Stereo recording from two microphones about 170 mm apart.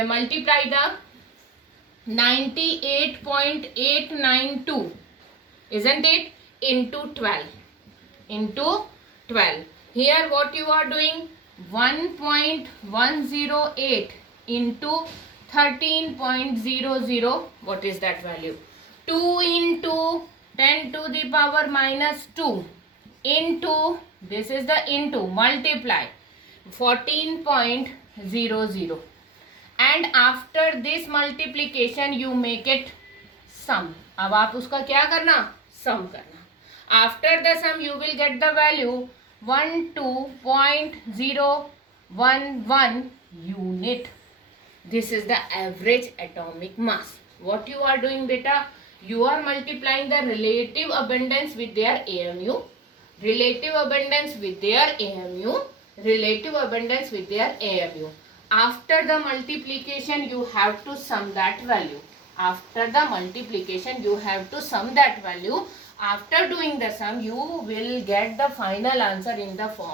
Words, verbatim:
multiply the ninety-eight point eight nine two, isn't it, into twelve, into twelve. Here what you are doing, one point one zero eight into thirteen point zero zero, what is that value? two into ten to the power minus two into, this is the into, multiply fourteen point zero zero, and after this multiplication you make it sum. अब आप उसका क्या करना, sum करना. After the sum you will get the value twelve point zero one one unit. This is the average atomic mass. What you are doing, beta? You are multiplying the relative abundance with their A M U, relative abundance with their A M U, relative abundance with their A M U. After the multiplication you have to sum that value. After the multiplication you have to sum that value. After doing the sum you will get the final answer in the form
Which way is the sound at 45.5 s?
70° left (ahead or behind).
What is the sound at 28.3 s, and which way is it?
A woman's voice, 20° left (ahead or behind).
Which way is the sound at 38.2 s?
25° left (ahead or behind).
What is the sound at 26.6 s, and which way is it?
A woman's voice, 55° left (ahead or behind).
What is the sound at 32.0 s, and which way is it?
A woman's voice, 25° left (ahead or behind).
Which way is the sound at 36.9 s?
90° left.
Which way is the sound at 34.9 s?
50° left (ahead or behind).